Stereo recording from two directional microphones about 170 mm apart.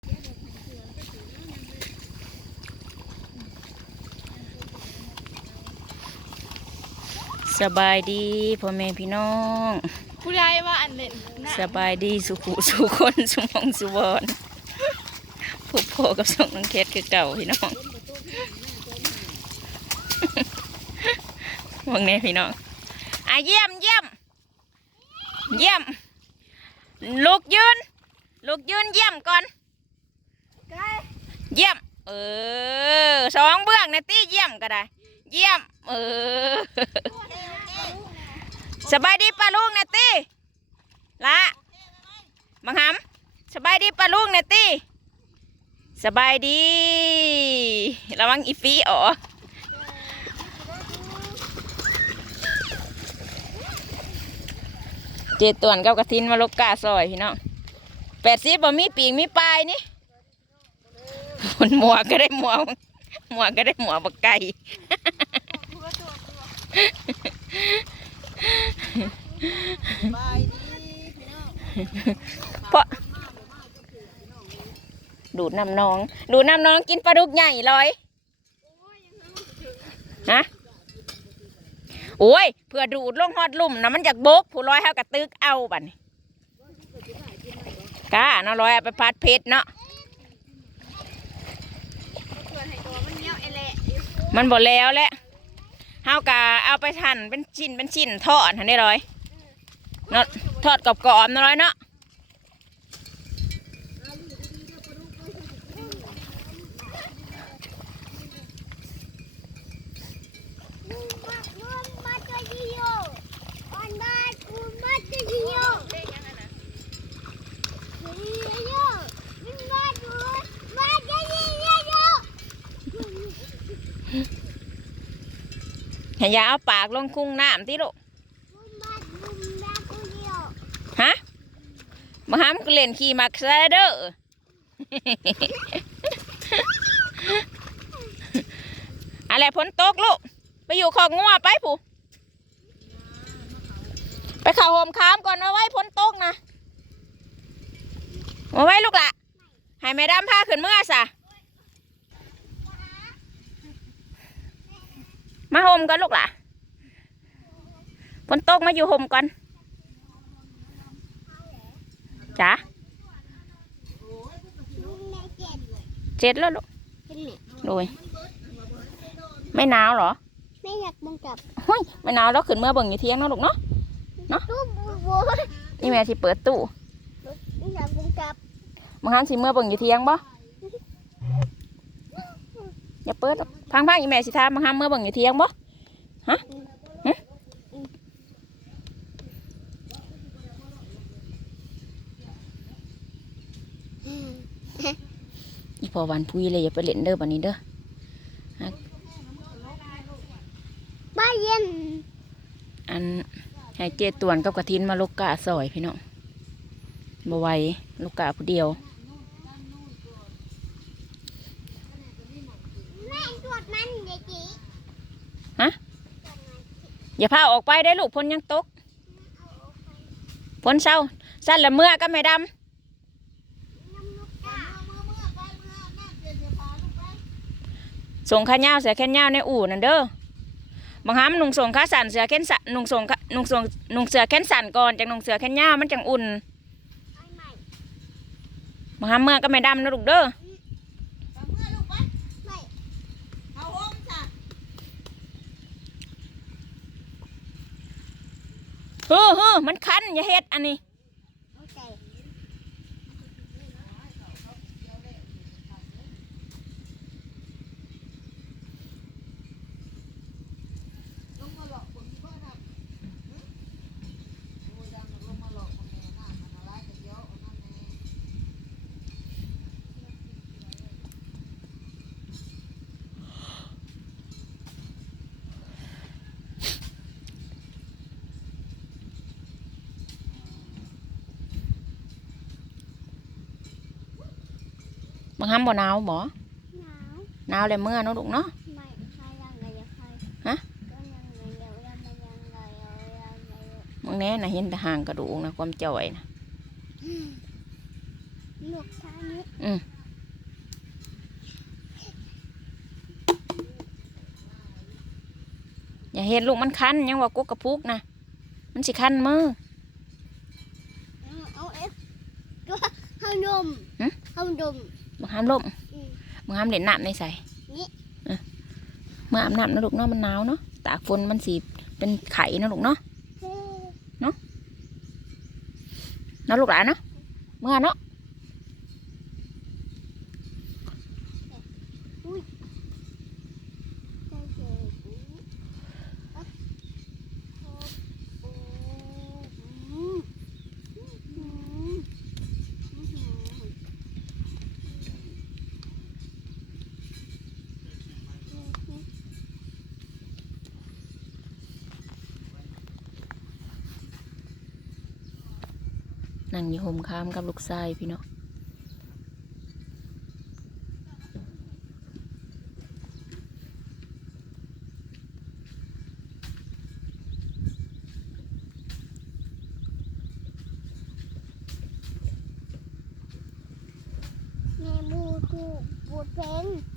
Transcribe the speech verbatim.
สบายดีพ่อแม่พี่น้องผู้ใดว่าอันเล่นสบายดีสุขุสุคนสุมองสุวรรณพบพ่อกับส่งน้องแคทคือเก่าพี่น้องมองแน่พี่น้องอ่ะเยี่ยมเยี่ยมเยี่ยมลูกยืนลูกยืนเยี่ยมก่อนเยี่ยมเออสองเบื้องนะตีเยี่ยมก็ได้เยี่ยมเออสบายดีป้าลุงนะตีละบังหำสบายดีป้าลุงนะตีสบายดีระวังอีฟีอ๋อเจตวนกับกระทินมาลกกาซอยพี่น้องแปดสิบบ่มีปีกมีปลายนี่คนหมวกก็ได้หมวกหมวกก็ได้หมวกบักไก่เพราะดูดน้ำน้องดูดน้ำน้องกินปลาดุกใหญ่ลอยฮะโอ้ยเพื่อดูดลงฮอดลุ่มนะมันจากโบกผู้ลอยเท่ากับตึกเอาบัดนี้กะน้องลอยเอาไปพัดเพชรเนาะมันบ่แล้วแหละเฮากะเอาไปหั่นเป็นชิ้นเป็นชิ้นทอดหั่นได้ร้อยเนาะทอดกรอบๆน้อยเนาะอย่าเอาปากลงคุ้งน้ำที่ลูกฮะมาห้ามก็เล่นขี่มักซะเด้ออะไรพ้นตกลูกไปอยู่ของงัวไปผู้ไปเข่าโฮมค้ามก่อนมาไว้พ้นตกนะมาไว้ลูกละให้แม่ดำพาขึ้นเมื่อสะมาห่มก่อนลูกล่ะฝนตกมาอยู่ห่มก่อนจ้าเจ็ดแล้วลูกโดยไม่หนาวเหรอไม่อยากบังคับเฮ้ยไม่หนาวแล้วขึ้นเมื่อเบิ่งอยู่เที่ยงเนาะลูกเนาะเนาะนี่แม่ที่เปิดตู้ไม่อยากบังคับบางครั้งสิเมื่อเบิ่งอยู่เที่ยงบ่อย่าเปิดพังพังอีแม่สิท่ามาห้ามเมื่อบังอยู่เที่ยงบ่ฮะอีพอวันพุยเลยอย่าไปเล่นเด้อบันนี้เด้อบ้าเย็นอันให้เจตวนกับกระทินมาลกกะซอยพี่น้อง บ่ไหวลูกกะผู้เดียวฮะอย่าพาออกไปได้ลูกฝนยังตกฝนเศร้าสั้นละเมื่อก็ไม่ดำส่งข้าเงาเสือแค่เงาในอู่นั่นเด้อบางครั้งนุ่งส่งข้าสันเสือแค่สันนุ่งส่งนุ่งส่งนุ่งเสือแค่สันก่อนจากนุ่งเสือแค่เงามันจังอุ่นบางครั้งเมื่อก็ไม่ดำนะลูกเด้อเฮ้อเฮ้อมันคันอย่าเฮ็ดอันนี้บางครั้งบ่หนาวบ่หนาวเลยเมื่อเนาะลูกเนาะฮะมึงแน่น่ะเห็นแต่ห่างกระดูกนะความจ่อยนะอืมอย่าเห็นลูกมันคันยังว่ากุ๊กกระพุกนะมันสิคันมือเอาเอ๊ะเอาดมเอาดมมึงห้ามลมมึงห้ามเล่นน้ำในใส่เมื่ออาบน้ำนะลูกเนาะมันหนาวเนาะตากฝนมันสีเป็นไข่นะลูกเนาะเนาะเนาะลูกหลานเนาะเมื่อเนาะนั่งอยู่ห่มข้ามกับลูกชายพี่เนาะแม่บูทูบูเพน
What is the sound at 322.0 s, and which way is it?
Speech, 20° left (ahead or behind).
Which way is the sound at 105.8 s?
45° left (ahead or behind).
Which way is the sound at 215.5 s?
20° left (ahead or behind).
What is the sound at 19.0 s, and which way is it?
Boat, 20° left (ahead or behind).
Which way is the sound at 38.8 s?
10° left (ahead or behind).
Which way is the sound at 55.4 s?
30° left (ahead or behind).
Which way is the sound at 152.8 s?
45° left (ahead or behind).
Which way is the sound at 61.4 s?
25° left (ahead or behind).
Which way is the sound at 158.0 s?
10° left (ahead or behind).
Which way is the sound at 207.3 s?
10° left (ahead or behind).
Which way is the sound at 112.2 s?
40° left (ahead or behind).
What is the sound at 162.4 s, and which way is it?
A woman's voice, 5° left (ahead or behind).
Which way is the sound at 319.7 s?
40° left (ahead or behind).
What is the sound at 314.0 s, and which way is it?
Speech, 10° left (ahead or behind).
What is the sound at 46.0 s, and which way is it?
Speech, 10° left (ahead or behind).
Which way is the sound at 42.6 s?
10° left (ahead or behind).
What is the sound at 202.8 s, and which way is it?
Speech, 5° left (ahead or behind).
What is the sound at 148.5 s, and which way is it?
A woman's voice, 15° left (ahead or behind).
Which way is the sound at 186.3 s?
30° left (ahead or behind).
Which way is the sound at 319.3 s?
20° left (ahead or behind).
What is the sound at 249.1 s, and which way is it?
Speech, 10° right (ahead or behind).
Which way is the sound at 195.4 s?
25° left (ahead or behind).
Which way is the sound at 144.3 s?
20° left (ahead or behind).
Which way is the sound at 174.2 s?
30° left (ahead or behind).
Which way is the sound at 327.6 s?
5° left (ahead or behind).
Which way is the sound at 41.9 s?
35° left (ahead or behind).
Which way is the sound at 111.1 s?
40° left (ahead or behind).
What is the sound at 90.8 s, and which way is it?
Horse, 60° left (ahead or behind).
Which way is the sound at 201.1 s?
10° left (ahead or behind).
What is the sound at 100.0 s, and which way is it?
Speech, 15° left (ahead or behind).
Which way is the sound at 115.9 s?
55° right (ahead or behind).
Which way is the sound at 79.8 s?
15° left (ahead or behind).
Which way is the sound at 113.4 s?
45° left (ahead or behind).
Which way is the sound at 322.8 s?
5° right (ahead or behind).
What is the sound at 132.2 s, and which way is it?
Speech, 15° left (ahead or behind).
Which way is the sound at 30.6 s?
5° left (ahead or behind).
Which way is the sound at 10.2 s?
35° left (ahead or behind).